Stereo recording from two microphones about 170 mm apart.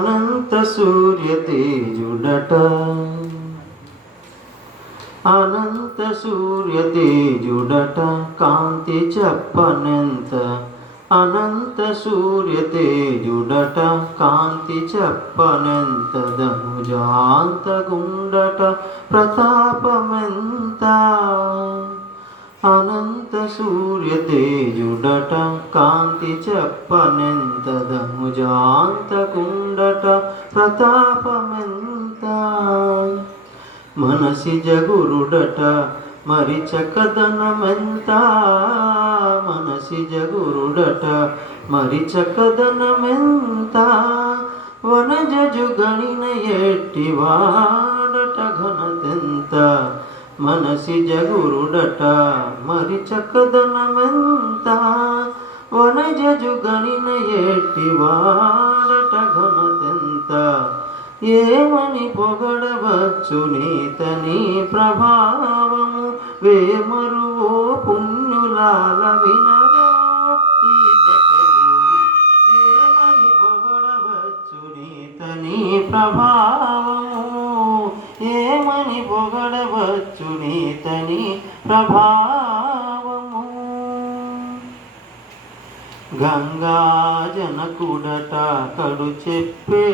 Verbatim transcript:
అనంత సూర్య తేజుడట అనంత సూర్య తేజుడట కాంతి చెప్పనంత అనంత సూర్య తేజుడట కాంతి చెప్పనంత దనుజాంత గుండట ప్రతాపమెంత అనంత సూర్య తేజుడట కాంతి చెప్పనంత దనుజాంత గుండట ప్రతాపమెంత మనసిజ గురుడట మరి చక్కదనమెంత మనసిజ గురుడట మరి చక్కదనమెంత వనజజు గణిన ఎట్టి వాడట ఘనతెంత మనసిజ గురుడట మరి చక్కదనమెంత వనజజు గణిన ఎట్టి వాడట ఘనతెంత ఏమని పొగడవచ్చు నీతని ప్రభావము వేమరువో పుణ్యులాల వినరో ఈ కథలు ఏమని పొగడవచ్చు నీతని ప్రభావము ఏమని పొగడవచ్చు నీతని ప్రభావము గంగా జనకుడట కడు చెప్పే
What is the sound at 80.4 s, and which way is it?
Music, 15° right (ahead or behind).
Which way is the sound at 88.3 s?
20° right (ahead or behind).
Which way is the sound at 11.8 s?
30° right (ahead or behind).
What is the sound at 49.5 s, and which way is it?
Music, 35° right (ahead or behind).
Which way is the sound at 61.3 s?
30° right (ahead or behind).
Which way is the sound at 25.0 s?
30° right (ahead or behind).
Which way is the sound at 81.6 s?
20° right (ahead or behind).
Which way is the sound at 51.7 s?
35° right (ahead or behind).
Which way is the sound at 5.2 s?
30° right (ahead or behind).